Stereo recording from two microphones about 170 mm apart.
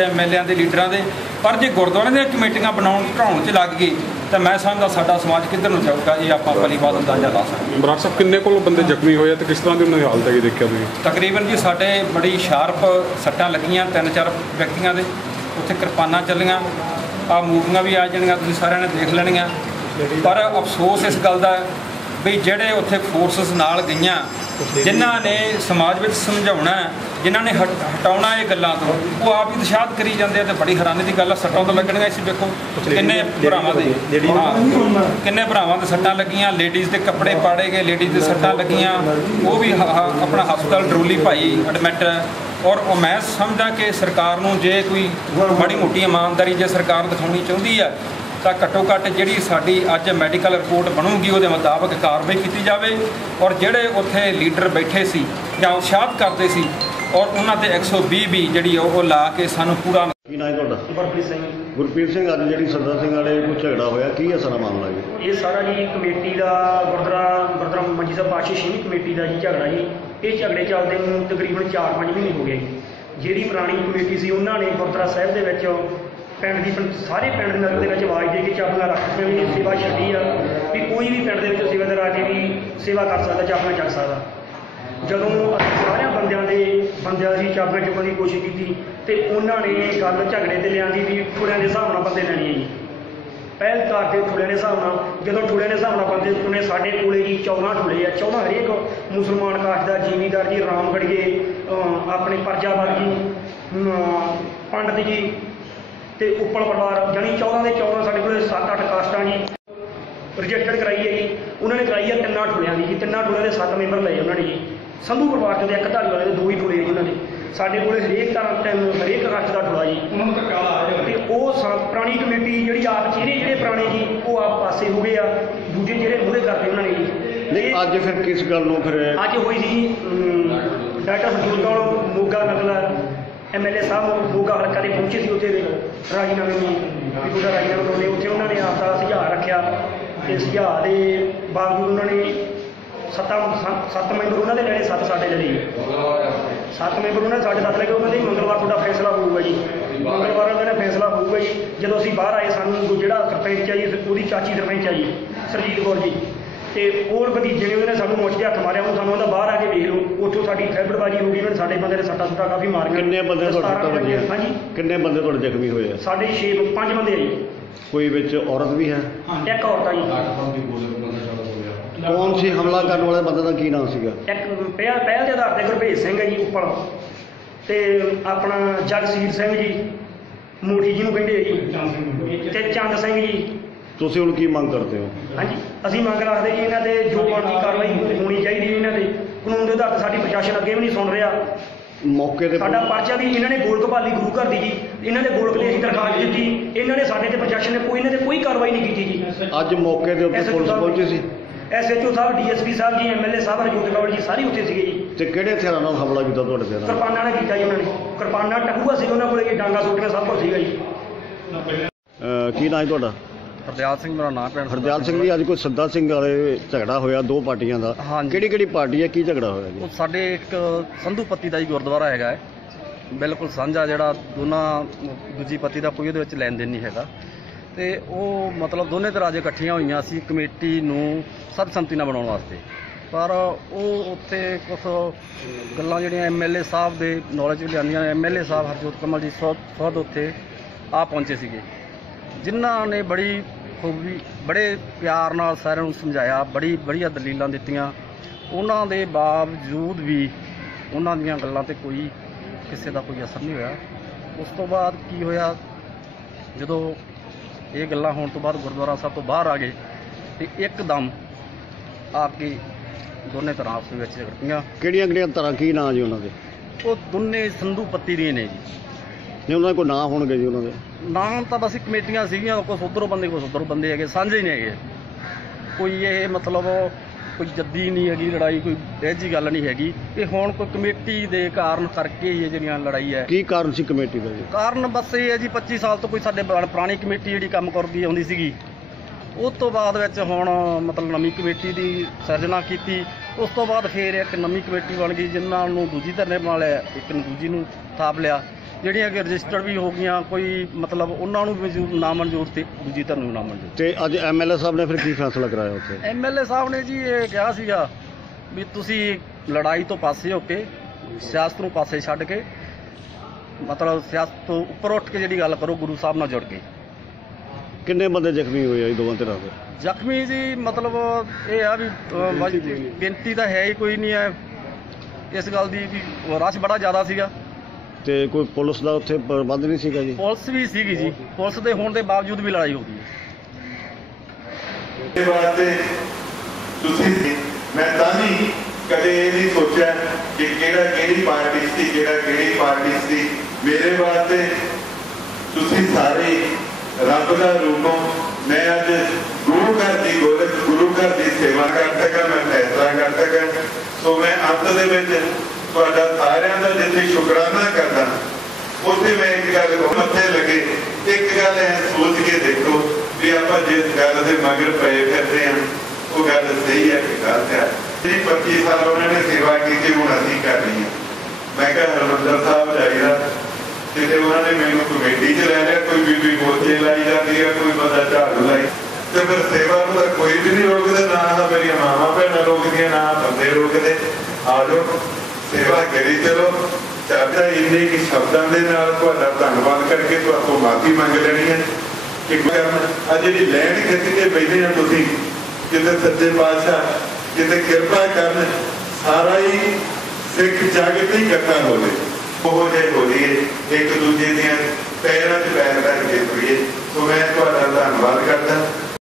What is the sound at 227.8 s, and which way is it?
Speech, 5° right (ahead or behind).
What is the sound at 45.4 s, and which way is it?
Speech, centre (ahead or behind).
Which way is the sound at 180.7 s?
Centre (ahead or behind).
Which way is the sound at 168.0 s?
5° right (ahead or behind).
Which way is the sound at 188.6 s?
5° right (ahead or behind).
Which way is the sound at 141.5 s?
10° right (ahead or behind).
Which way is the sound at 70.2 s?
5° right (ahead or behind).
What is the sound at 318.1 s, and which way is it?
Speech, centre (ahead or behind).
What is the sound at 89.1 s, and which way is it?
A man's voice, 10° right (ahead or behind).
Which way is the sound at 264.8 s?
5° left (ahead or behind).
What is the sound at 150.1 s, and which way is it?
A man's voice, 10° right (ahead or behind).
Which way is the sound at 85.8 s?
Centre (ahead or behind).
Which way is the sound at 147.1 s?
5° right (ahead or behind).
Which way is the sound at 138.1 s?
10° right (ahead or behind).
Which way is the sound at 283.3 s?
5° left (ahead or behind).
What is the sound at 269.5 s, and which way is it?
A man's voice, centre (ahead or behind).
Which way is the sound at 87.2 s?
10° right (ahead or behind).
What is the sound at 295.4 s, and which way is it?
A man's voice, 5° right (ahead or behind).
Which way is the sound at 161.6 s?
5° right (ahead or behind).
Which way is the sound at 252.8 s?
10° right (ahead or behind).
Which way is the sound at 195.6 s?
Centre (ahead or behind).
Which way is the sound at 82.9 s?
10° right (ahead or behind).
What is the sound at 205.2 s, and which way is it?
A man's voice, centre (ahead or behind).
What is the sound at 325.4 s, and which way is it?
A man's voice, centre (ahead or behind).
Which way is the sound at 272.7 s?
10° right (ahead or behind).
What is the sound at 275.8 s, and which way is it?
A man's voice, 10° right (ahead or behind).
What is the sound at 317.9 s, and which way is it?
A man's voice, centre (ahead or behind).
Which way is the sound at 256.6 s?
10° right (ahead or behind).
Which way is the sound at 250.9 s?
10° right (ahead or behind).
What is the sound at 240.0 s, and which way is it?
A man's voice, 15° right (ahead or behind).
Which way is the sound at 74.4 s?
10° right (ahead or behind).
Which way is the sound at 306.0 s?
10° right (ahead or behind).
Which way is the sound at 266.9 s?
10° right (ahead or behind).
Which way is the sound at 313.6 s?
5° right (ahead or behind).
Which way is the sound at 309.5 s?
5° right (ahead or behind).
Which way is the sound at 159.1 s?
10° right (ahead or behind).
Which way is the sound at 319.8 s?
10° right (ahead or behind).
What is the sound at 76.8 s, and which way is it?
A man's voice, 10° right (ahead or behind).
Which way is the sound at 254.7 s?
10° right (ahead or behind).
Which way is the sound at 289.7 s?
Centre (ahead or behind).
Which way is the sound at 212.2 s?
Centre (ahead or behind).